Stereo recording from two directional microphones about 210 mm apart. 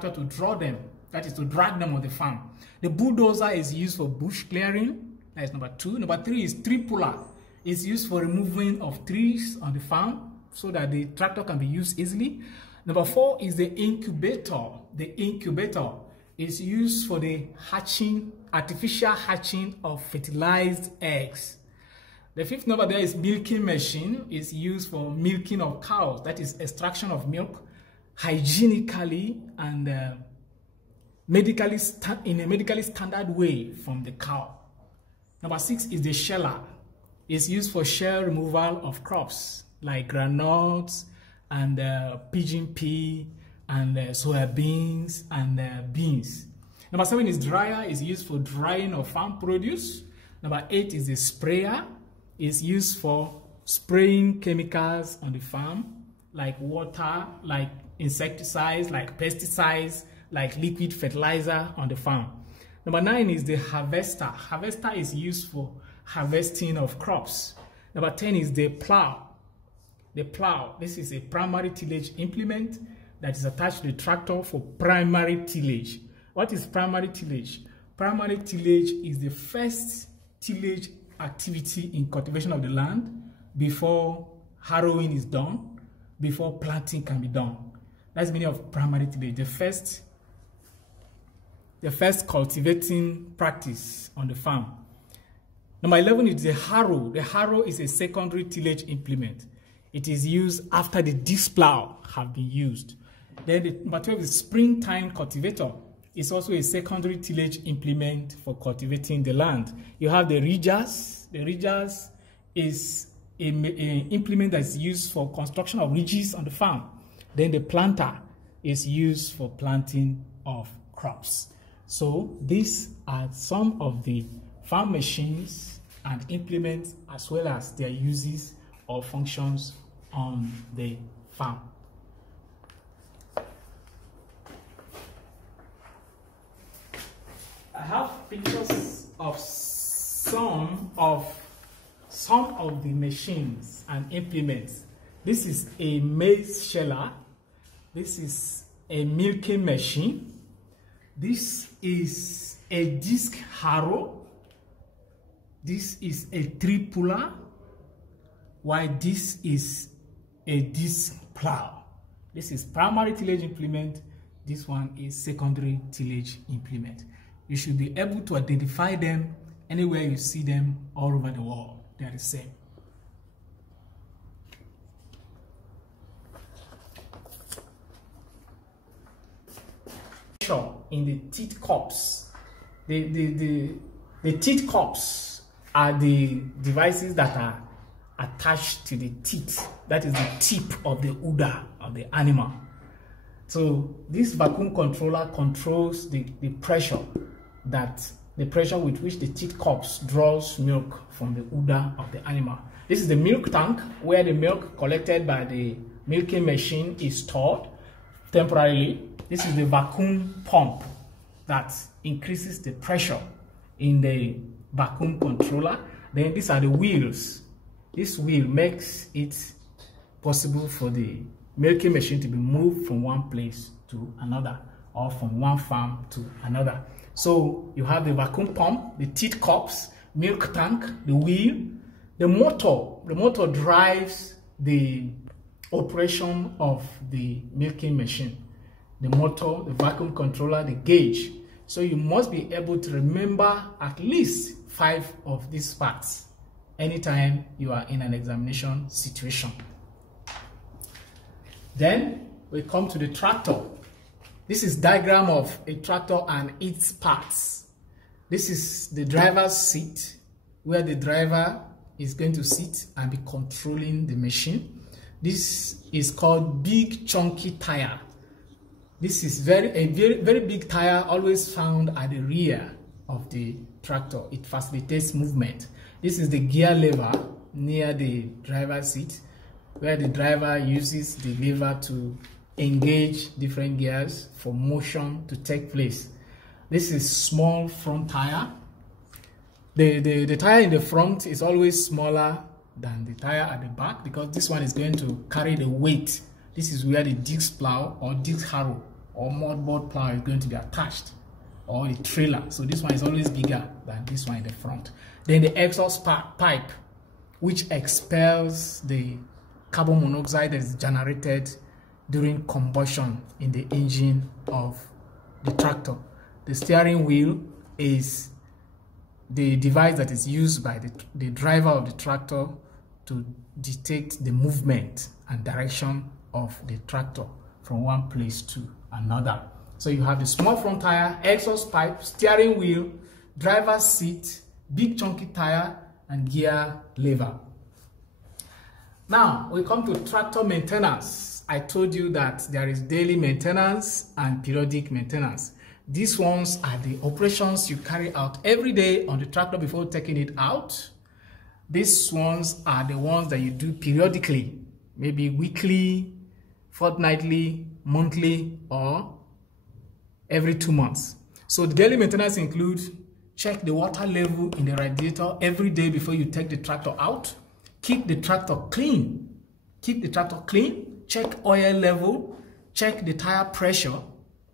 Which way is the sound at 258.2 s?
55° left (ahead or behind).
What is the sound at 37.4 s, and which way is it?
A woman's voice, 55° left (ahead or behind).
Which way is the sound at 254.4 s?
55° left (ahead or behind).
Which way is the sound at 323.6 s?
50° left (ahead or behind).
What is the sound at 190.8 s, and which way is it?
A man's voice, 40° left (ahead or behind).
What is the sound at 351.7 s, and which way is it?
Speech, 45° left (ahead or behind).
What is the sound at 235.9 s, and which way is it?
Speech, 40° left (ahead or behind).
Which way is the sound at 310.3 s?
50° left (ahead or behind).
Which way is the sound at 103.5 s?
50° left (ahead or behind).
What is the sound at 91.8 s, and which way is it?
A man's voice, 50° left (ahead or behind).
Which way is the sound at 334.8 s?
55° left (ahead or behind).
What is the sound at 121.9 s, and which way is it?
Speech, 30° left (ahead or behind).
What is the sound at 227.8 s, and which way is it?
Speech, 45° left (ahead or behind).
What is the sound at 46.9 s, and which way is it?
Speech, 55° left (ahead or behind).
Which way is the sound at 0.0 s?
50° left (ahead or behind).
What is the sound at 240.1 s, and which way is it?
Speech, 40° left (ahead or behind).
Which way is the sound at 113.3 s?
45° left (ahead or behind).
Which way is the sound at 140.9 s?
45° left (ahead or behind).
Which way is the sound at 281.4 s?
45° left (ahead or behind).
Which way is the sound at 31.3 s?
50° left (ahead or behind).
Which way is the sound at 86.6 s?
55° left (ahead or behind).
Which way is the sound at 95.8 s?
50° left (ahead or behind).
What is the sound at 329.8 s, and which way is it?
Speech, 45° left (ahead or behind).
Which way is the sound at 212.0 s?
45° left (ahead or behind).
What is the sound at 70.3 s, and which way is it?
A man's voice, 55° left (ahead or behind).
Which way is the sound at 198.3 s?
30° left (ahead or behind).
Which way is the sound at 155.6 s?
50° left (ahead or behind).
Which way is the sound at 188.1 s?
40° left (ahead or behind).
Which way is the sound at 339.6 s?
55° left (ahead or behind).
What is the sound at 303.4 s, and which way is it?
Speech, 5° right (ahead or behind).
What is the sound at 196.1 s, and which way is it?
Speech, 30° left (ahead or behind).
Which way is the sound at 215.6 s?
35° left (ahead or behind).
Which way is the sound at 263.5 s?
50° left (ahead or behind).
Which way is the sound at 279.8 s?
50° left (ahead or behind).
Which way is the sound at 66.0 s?
55° left (ahead or behind).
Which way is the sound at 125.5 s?
45° left (ahead or behind).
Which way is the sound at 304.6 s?
50° left (ahead or behind).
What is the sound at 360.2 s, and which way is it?
Speech, 45° left (ahead or behind).